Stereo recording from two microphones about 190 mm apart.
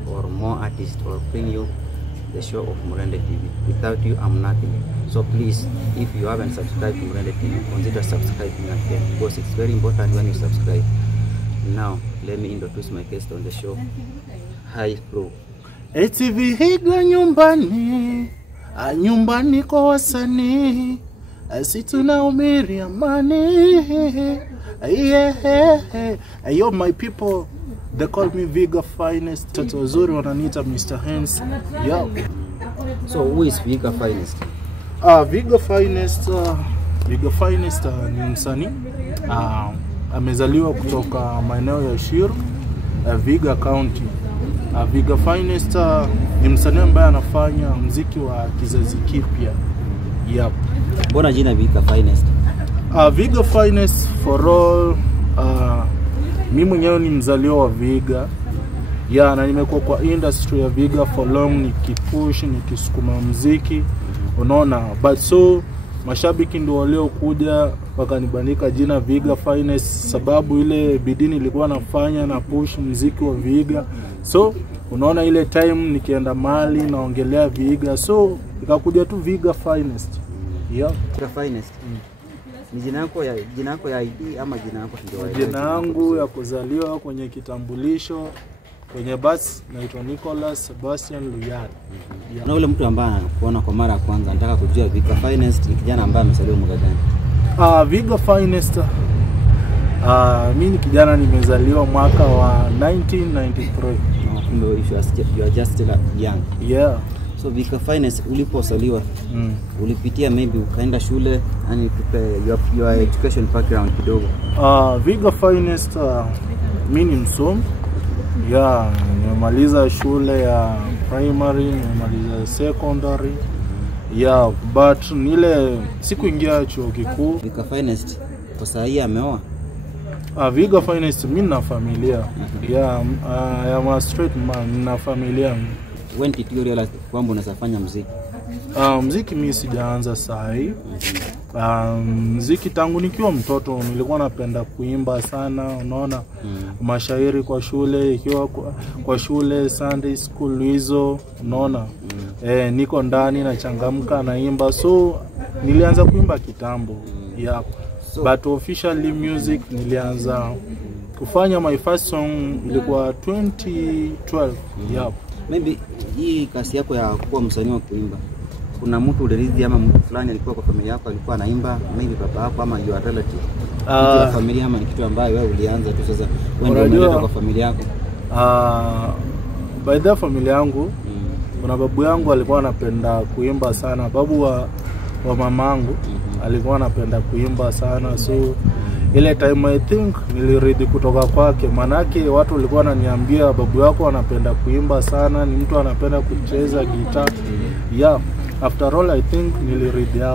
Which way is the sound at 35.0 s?
5° left (ahead or behind).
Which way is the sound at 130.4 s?
5° right (ahead or behind).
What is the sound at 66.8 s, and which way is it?
Speech, 10° right (ahead or behind).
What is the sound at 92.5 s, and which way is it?
A man's voice, 35° right (ahead or behind).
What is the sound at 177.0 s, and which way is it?
Speech, 30° right (ahead or behind).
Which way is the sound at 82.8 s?
15° right (ahead or behind).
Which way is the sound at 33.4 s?
25° right (ahead or behind).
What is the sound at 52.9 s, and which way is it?
Speech, centre (ahead or behind).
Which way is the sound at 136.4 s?
30° right (ahead or behind).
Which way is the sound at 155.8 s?
5° right (ahead or behind).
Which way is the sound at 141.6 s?
5° right (ahead or behind).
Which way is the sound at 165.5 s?
35° right (ahead or behind).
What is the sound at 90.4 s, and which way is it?
Speech, 5° right (ahead or behind).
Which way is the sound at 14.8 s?
5° right (ahead or behind).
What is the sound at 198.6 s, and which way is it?
Speech, 5° right (ahead or behind).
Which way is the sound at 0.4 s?
5° right (ahead or behind).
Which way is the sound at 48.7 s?
5° right (ahead or behind).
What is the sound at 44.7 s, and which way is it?
Speech, 5° right (ahead or behind).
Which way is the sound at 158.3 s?
10° right (ahead or behind).